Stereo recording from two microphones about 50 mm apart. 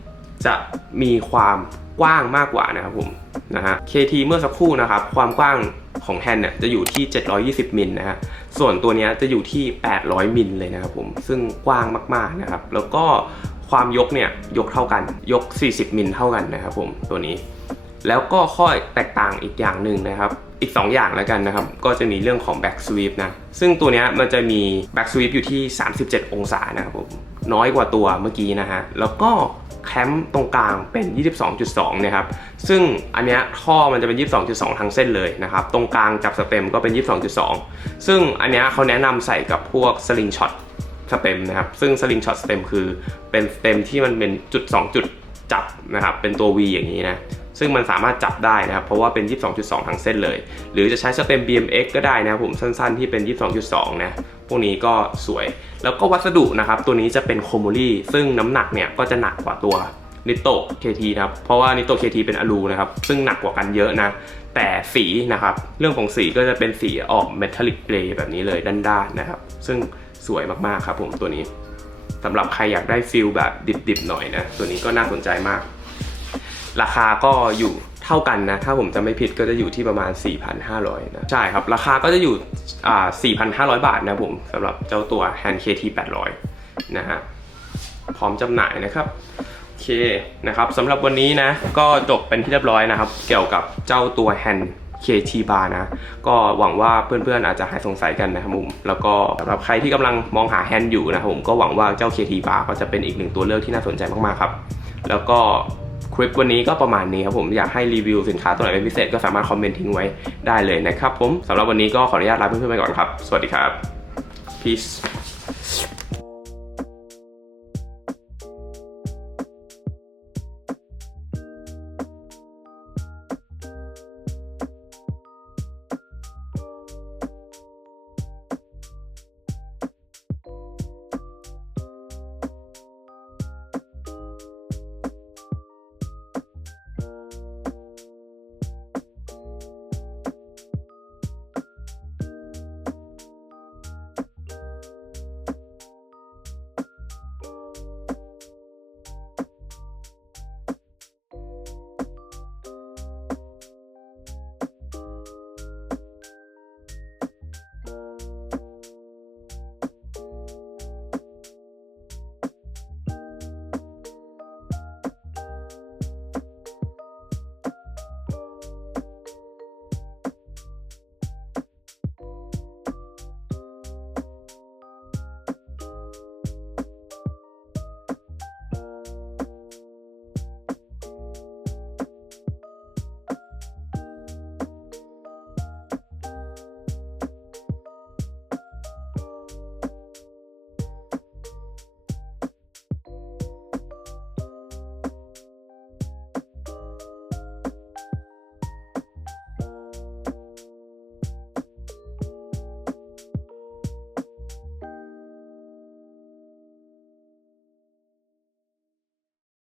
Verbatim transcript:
จะมีความกว้างมากกว่านะครับผมนะฮะ เค ที เมื่อสักครู่นะครับความกว้างของแฮนด์เนี่ยจะอยู่ที่เจ็ดร้อยยี่สิบมิลนะฮะส่วนตัวนี้จะอยู่ที่แปดร้อยมิลเลยนะครับผมซึ่งกว้างมากๆนะครับแล้วก็ความยกเนี่ยยกเท่ากันยกสี่สิบมิลเท่ากันนะครับผมตัวนี้แล้วก็ข้อแตกต่างอีกอย่างหนึ่งนะครับอีกสองอย่างแล้วกันนะครับก็จะมีเรื่องของ back sweep นะซึ่งตัวนี้มันจะมี back sweep อยู่ที่สามสิบเจ็ดองศานะครับผมน้อยกว่าตัวเมื่อกี้นะฮะแล้วก็แคมป์ตรงกลางเป็น ยี่สิบสองจุดสอง นะครับซึ่งอันเนี้ยท่อมันจะเป็น ยี่สิบสองจุดสอง ทั้งเส้นเลยนะครับตรงกลางจับสเต็มก็เป็น ยี่สิบสองจุดสอง ซึ่งอันเนี้ยเขาแนะนำใส่กับพวกสลิงช็อตสเต็มนะครับซึ่งสลิงช็อตสเต็มคือเป็นสเต็มที่มันเป็นจุดสองจุดจับนะครับเป็นตัว V อย่างนี้นะซึ่งมันสามารถจับได้นะครับเพราะว่าเป็น ยี่สิบสองจุดสอง ทั้งเส้นเลยหรือจะใช้สเต็ม บี เอ็ม เอ็กซ์ ก็ได้นะครับผมสั้นๆที่เป็น ยี่สิบสองจุดสอง นะพวกนี้ก็สวยแล้วก็วัสดุนะครับตัวนี้จะเป็นโคโมลี่ซึ่งน้ำหนักเนี่ยก็จะหนักกว่าตัวนิโตะ เค ที นะครับเพราะว่านิโตะ เค ที เป็นอลูนะครับซึ่งหนักกว่ากันเยอะนะแต่สีนะครับเรื่องของสีก็จะเป็นสีออกเมทัลลิกเกรย์แบบนี้เลยด้านๆนะครับซึ่งสวยมากๆครับผมตัวนี้สำหรับใครอยากได้ฟิลแบบดิบๆหน่อยนะตัวนี้ก็น่าสนใจมากราคาก็อยู่เท่ากันนะถ้าผมจำไม่ผิดก็จะอยู่ที่ประมาณ สี่พันห้าร้อย นะใช่ครับราคาก็จะอยู่อ่า สี่พันห้าร้อย บาทนะผมสำหรับเจ้าตัว Hand เค ที แปดร้อยนะฮะพร้อมจำหน่ายนะครับโอเคนะครับสำหรับวันนี้นะก็จบเป็นที่เรียบร้อยนะครับเกี่ยวกับเจ้าตัว Hand เค ที Bar นะก็หวังว่าเพื่อนๆอาจจะหายสงสัยกันนะครับผมแล้วก็สำหรับใครที่กำลังมองหา Hand อยู่นะครับผมก็หวังว่าเจ้า เค ที Bar ก็จะเป็นอีกหนึ่งตัวเลือกที่น่าสนใจมากๆครับแล้วก็คลิปวันนี้ก็ประมาณนี้ครับผมอยากให้รีวิวสินค้าตัวไหนเป็นพิเศษก็สามารถคอมเมนต์ทิ้งไว้ได้เลยนะครับผมสำหรับวันนี้ก็ขออนุญาตลาเพื่อนๆไปก่อนครับสวัสดีครับ Peace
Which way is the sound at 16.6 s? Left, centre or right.
Centre.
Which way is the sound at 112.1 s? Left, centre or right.
Centre.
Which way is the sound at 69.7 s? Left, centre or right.
Centre.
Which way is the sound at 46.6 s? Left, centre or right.
Centre.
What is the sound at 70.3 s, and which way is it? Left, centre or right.
Speech, centre.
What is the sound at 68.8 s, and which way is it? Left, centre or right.
Speech, centre.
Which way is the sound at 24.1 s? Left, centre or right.
Centre.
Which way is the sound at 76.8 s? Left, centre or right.
Centre.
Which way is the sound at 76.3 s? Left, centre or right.
Centre.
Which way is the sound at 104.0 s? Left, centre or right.
Centre.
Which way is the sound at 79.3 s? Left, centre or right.
Centre.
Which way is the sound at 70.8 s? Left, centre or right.
Centre.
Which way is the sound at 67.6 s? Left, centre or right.
Left.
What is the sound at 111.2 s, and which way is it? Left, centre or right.
Speech, centre.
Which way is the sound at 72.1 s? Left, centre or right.
Centre.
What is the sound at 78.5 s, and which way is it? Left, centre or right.
Speech, centre.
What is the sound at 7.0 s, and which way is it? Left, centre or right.
Speech, centre.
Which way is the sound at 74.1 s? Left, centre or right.
Centre.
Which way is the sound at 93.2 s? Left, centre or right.
Centre.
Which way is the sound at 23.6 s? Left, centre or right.
Centre.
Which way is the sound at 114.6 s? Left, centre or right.
Centre.